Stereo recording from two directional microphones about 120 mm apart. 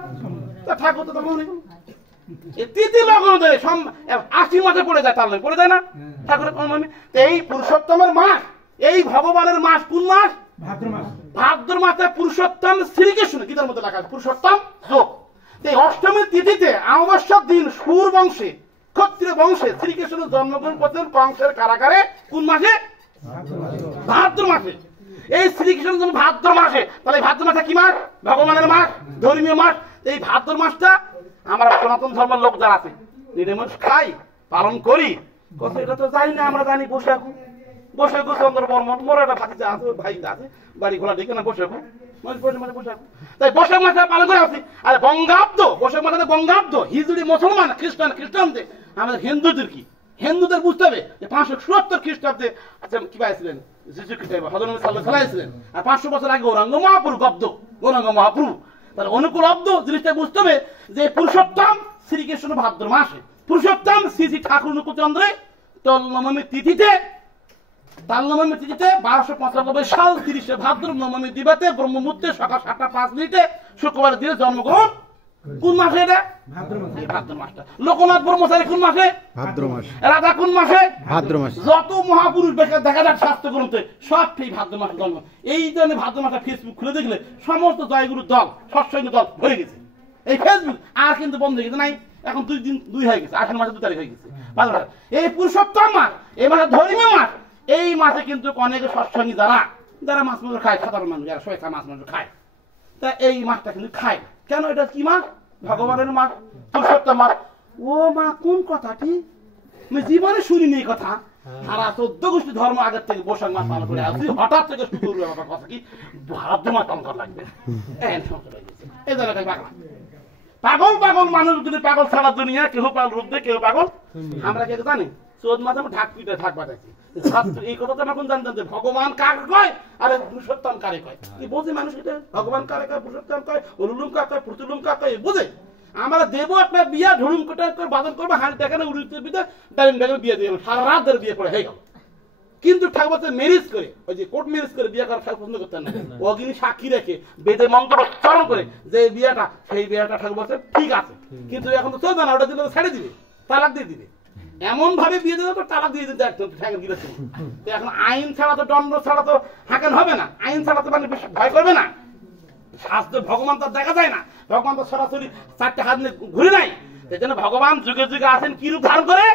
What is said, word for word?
তা ঠাকুর তো তেমন তিথি লগ্ন ধরে আশি মাসে পড়ে যায়, তার নয় পড়ে যায় না ঠাকুরের মানে। এই পুরুষোত্তমের মাস, এই ভগবানের মাস কোন মাস? ভাদ্র মাস। ভাদ্র মাসে পুরুষোত্তম শ্রীকৃষ্ণ গীতার মধ্যে লেখা আছে পুরুষোত্তম যোগ। এই অষ্টমীর তিথিতে অমাবস্যার দিন সুর বংশে ক্ষত্রিয় বংশে শ্রীকৃষ্ণ জন্মগ্রহণ করতেন কংসের কারাগারে। কোন মাসে? ভাদ্র মাসে। এই শ্রীকৃষ্ণ জন্ম ভাদ্র মাসে, তাহলে ভাদ্র মাসে কি মাস? ভগবানের মাস, ধর্মীয় মাস। এই ভাদ্র মাসটা আমরা সনাতন ধর্মের লোক যারা আছে নিরামিষ খাই, পালন করি, এটা তো জানি না। আমরা জানি বৈশাখু, বৈশাখু চন্দ্র বর্মন মোর একটা ভাতিজা আছে, ভাই আছে, বাড়ি ঘোড়া দেখে না বৈশাখু, বৈশাখু। তাই বৈশাখ মাসে পালন করে আসি। আর বঙ্গাব্দ, বৈশাখ মাসে বঙ্গাব্দ, হিজড়ি মুসলমান, খ্রিস্টান, খ্রিস্টানদের, আমাদের হিন্দুদের কি? হিন্দুদের বুঝতে হবে যে পাঁচশো চুয়াত্তর খ্রিস্টাব্দে আচ্ছা কি পাইছিলেন যিশু খ্রিস্ট হযরত সাল্লাল্লাহু আলাইহি ওয়াসাল্লাম, আর পাঁচশো বছর আগে গৌরাঙ্গ মহাপ্রভু গব্দ, গৌরাঙ্গ মহাপ্রভু। তাহলে অনুকূল অব্দ জিনিসটা বুঝতে হবে যে পুরুষোত্তম শ্রীকৃষ্ণ ভাদ্র মাসে, পুরুষোত্তম শ্রী শ্রী ঠাকুর অনুকূল চন্দ্রে তলনবমী তিথিতে, তাল নবমী তিথিতে বারোশো পঁচানব্বই সাল তিরিশে ভাদ্র নবমী দিবাতে ব্রহ্মমুহূর্তে সকাল সাতটা পাঁচ মিনিটে শুক্রবার দিনে জন্মগ্রহণ। কোন মাসে এটা? ভাদ্র মাসটা। লোকনাথ ব্রহ্মচারী কোন মাসে? ভাদ্র মাস। রাধা কোন মাসে? ভাদ্র মাস। যত মহাপুরুষ দেখা যাক শাস্ত্র গ্রন্থে সব ঠিক ভাদ্র মাসে জন্ম। এই জন্য ভাদ্র মাসে ফেসবুক খুলে দেখলে সমস্ত জয়গুরুর দল, সৎসৈন্য দল হয়ে গেছে এই ফেসবুক। আর কিন্তু বন্ধ হয়ে গেছে নাই, এখন দুই দিন দুই হয়ে গেছে, আষাঢ় মাসে দু তারিখ হয়ে গেছে। এই পুরুষোত্তম মাস, এই মাসে ধর্মীয় মাস। এই মাসে কিন্তু অনেকে সৎসঙ্গী যারা যারা মাছ মাংস খায়, সাধারণ মানুষ যারা সবাই খায় মাছ মাংস খায়, তা এই মাসটা কিন্তু খায় কেন? এটা কি মাস? ভগবানের মাস, পুরুষোত্তম মাস। ও মা, কোন কথাটি আমি জীবনে শুনিনি এই কথা। সারা চোদ্দ গোষ্ঠী ধর্ম আগের থেকে বৈশাখ মাস পালন করে আসছি, হঠাৎ থেকে শুরু করবে আমার কথা কি ভাদ্র মাস পালন করা লাগবে। এই জায়গাটাই পাগল পাগল পাগল মানুষ যদি পাগল সারা দুনিয়া, কেউ পাগল রূপ কেউ পাগল। আমরা কে জানি চোদ্দ মাসে আমি ঢাক পিঠে ঢাক বাজাইছি। এই কথাটা এখন জানতেন যে ভগবান কাকে কয় আর পুরুষোত্তম কারে কয়। কি বোঝে মানুষ এটা? ভগবান কারে কয়, পুরুষোত্তম কয়, অনুলুম কাকে কয়, প্রতিলুম কাকে কয় বোঝে। আমরা দেবো একটা বিয়া ঢুলুম কোটা করে বাদন করবো, হাঁড়ি দেখানো উড়িতে বিদে ডাইম ডাইম বিয়ে দিয়ে সারা রাত ধরে বিয়ে করে হয়ে গেল। কিন্তু ঠাকুর ম্যারেজ করে, ওই যে কোর্ট ম্যারেজ করে বিয়ে করার ঠাকুর পছন্দ করতেন না। অগ্নি সাক্ষী রেখে বেদে মন্ত্র উচ্চারণ করে যে বিয়েটা, সেই বিয়েটা ঠাকুর বলছে ঠিক আছে। কিন্তু এখন তো চলবে না, ওটা দিলে ছেড়ে দিবে, তালাক দিয়ে দিবে। এমন ভাবে বিয়ে দিলে তো তালাক দিয়ে দিতে একদম ঠ্যাঙ্গের গিলেছে। এখন আইন ছাড়া তো, দণ্ড ছাড়া তো হাঁকেন হবে না, আইন ছাড়া তো মানে বেশি ভয় করবে না। শাস্ত্র ভগবান তো দেখা যায় না, ভগবান তো সরাসরি চারটে হাত নিয়ে ঘুরে নাই। সেই জন্য ভগবান যুগে যুগে আসেন কি রূপ ধারণ করে?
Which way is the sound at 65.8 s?
15° left (ahead or behind).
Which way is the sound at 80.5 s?
15° left (ahead or behind).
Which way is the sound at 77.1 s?
15° left (ahead or behind).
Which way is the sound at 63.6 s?
20° left (ahead or behind).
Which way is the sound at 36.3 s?
15° left (ahead or behind).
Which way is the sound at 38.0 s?
20° left (ahead or behind).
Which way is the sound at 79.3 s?
5° left (ahead or behind).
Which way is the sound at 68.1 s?
15° left (ahead or behind).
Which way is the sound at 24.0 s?
25° left (ahead or behind).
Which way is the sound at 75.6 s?
25° left (ahead or behind).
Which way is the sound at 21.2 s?
20° left (ahead or behind).